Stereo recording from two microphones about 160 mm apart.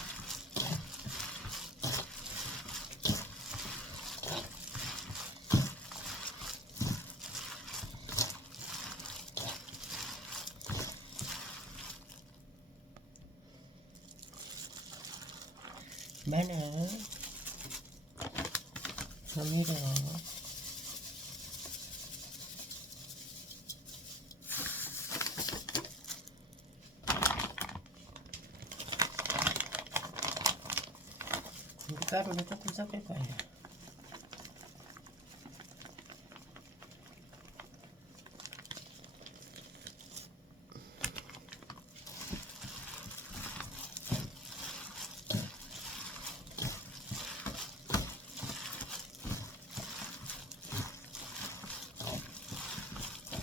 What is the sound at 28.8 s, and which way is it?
Computer keyboard, 25° right (ahead or behind).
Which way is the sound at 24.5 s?
10° left (ahead or behind).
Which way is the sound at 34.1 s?
25° right (ahead or behind).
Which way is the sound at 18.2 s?
15° left (ahead or behind).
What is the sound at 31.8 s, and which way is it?
Speech, 20° right (ahead or behind).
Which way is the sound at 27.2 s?
10° left (ahead or behind).